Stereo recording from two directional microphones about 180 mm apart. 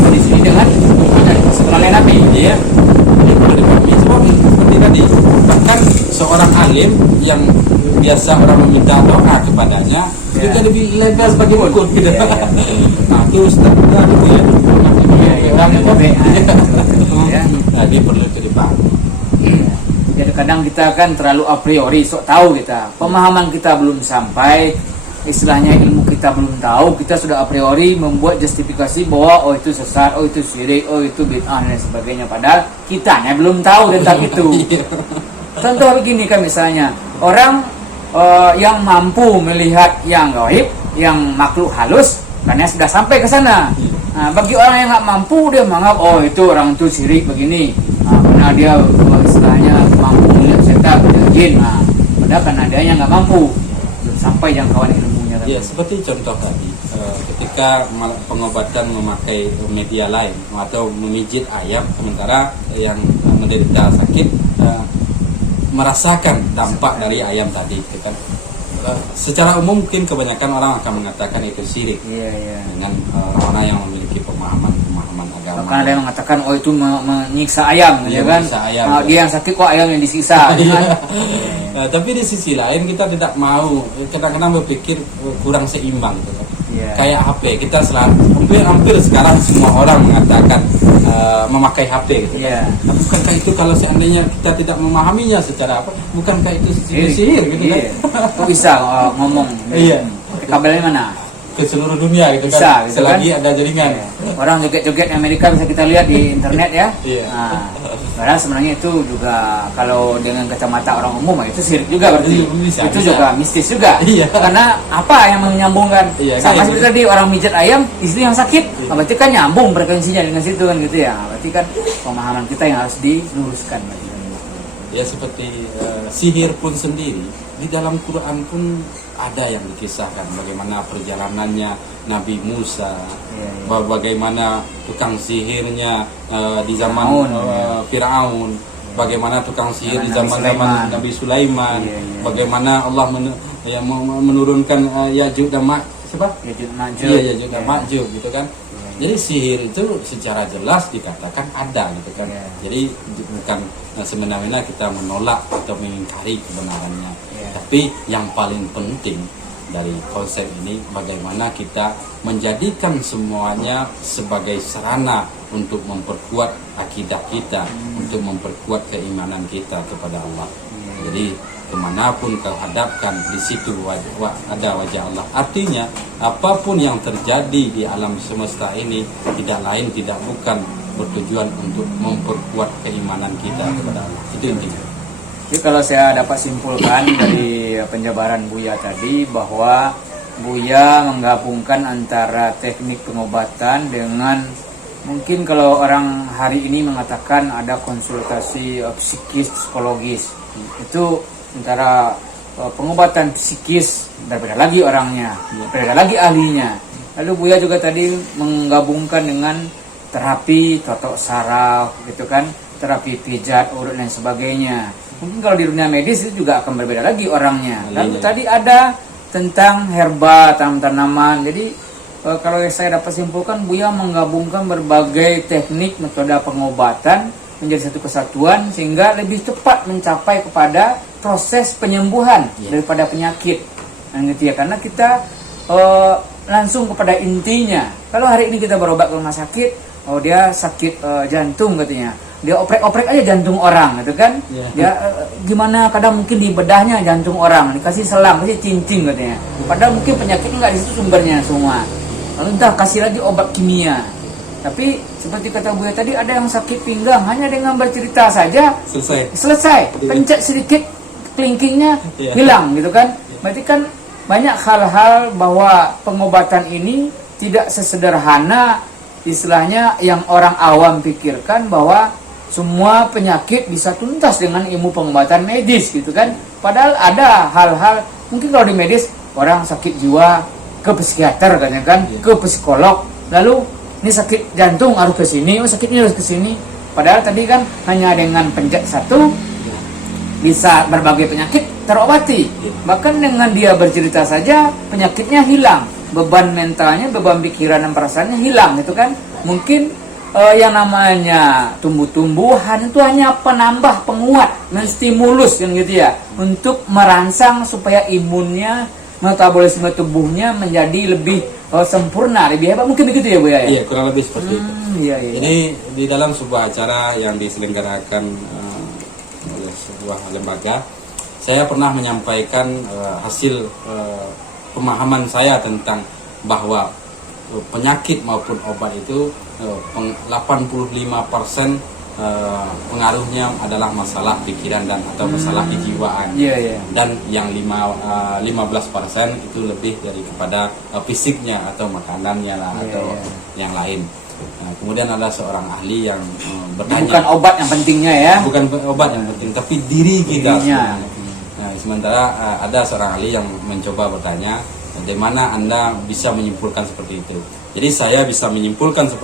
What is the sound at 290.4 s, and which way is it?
Speech, 15° right (ahead or behind).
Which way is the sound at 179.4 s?
30° left (ahead or behind).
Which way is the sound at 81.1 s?
30° left (ahead or behind).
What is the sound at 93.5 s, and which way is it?
Speech, 30° left (ahead or behind).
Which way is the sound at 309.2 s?
15° right (ahead or behind).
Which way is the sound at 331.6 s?
30° left (ahead or behind).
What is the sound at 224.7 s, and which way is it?
A man's voice, 15° right (ahead or behind).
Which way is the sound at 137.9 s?
30° left (ahead or behind).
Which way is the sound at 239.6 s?
15° right (ahead or behind).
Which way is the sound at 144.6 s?
25° left (ahead or behind).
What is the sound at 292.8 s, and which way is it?
Speech, 15° right (ahead or behind).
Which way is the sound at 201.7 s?
15° right (ahead or behind).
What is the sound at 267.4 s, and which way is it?
A woman's voice, 15° right (ahead or behind).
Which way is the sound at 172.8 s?
30° left (ahead or behind).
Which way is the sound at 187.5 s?
15° right (ahead or behind).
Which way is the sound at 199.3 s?
20° right (ahead or behind).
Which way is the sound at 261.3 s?
15° right (ahead or behind).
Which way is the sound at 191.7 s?
20° right (ahead or behind).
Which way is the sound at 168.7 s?
30° left (ahead or behind).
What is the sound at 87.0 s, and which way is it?
Speech, 30° left (ahead or behind).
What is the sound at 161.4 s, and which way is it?
Speech, 30° left (ahead or behind).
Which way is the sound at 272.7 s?
20° right (ahead or behind).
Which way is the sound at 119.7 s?
15° right (ahead or behind).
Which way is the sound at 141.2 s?
30° left (ahead or behind).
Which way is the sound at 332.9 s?
30° left (ahead or behind).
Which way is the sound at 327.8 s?
30° left (ahead or behind).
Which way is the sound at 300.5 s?
20° right (ahead or behind).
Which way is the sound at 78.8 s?
15° right (ahead or behind).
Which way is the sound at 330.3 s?
30° left (ahead or behind).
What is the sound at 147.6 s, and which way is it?
Speech, 30° left (ahead or behind).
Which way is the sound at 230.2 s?
15° right (ahead or behind).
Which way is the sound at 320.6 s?
35° left (ahead or behind).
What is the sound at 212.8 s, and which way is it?
Speech, 15° right (ahead or behind).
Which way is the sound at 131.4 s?
30° left (ahead or behind).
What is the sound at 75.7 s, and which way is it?
Speech, 15° right (ahead or behind).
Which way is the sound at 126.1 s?
30° left (ahead or behind).